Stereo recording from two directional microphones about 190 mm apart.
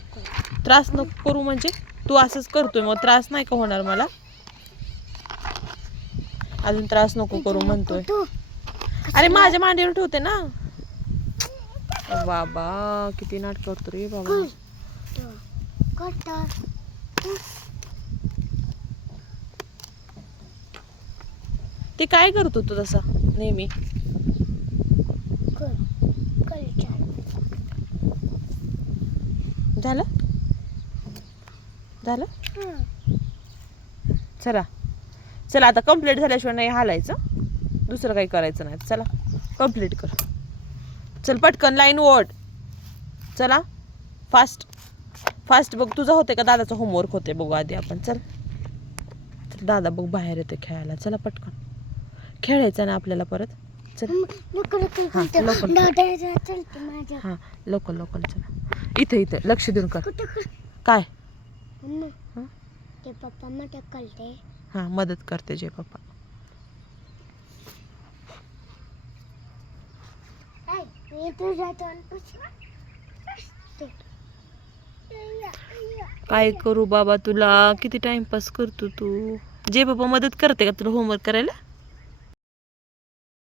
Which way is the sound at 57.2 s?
Centre (ahead or behind).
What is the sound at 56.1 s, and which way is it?
Speech, 35° left (ahead or behind).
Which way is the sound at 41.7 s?
90° left.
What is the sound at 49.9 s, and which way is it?
Speech, 25° left (ahead or behind).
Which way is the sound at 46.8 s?
25° left (ahead or behind).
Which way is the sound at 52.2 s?
25° left (ahead or behind).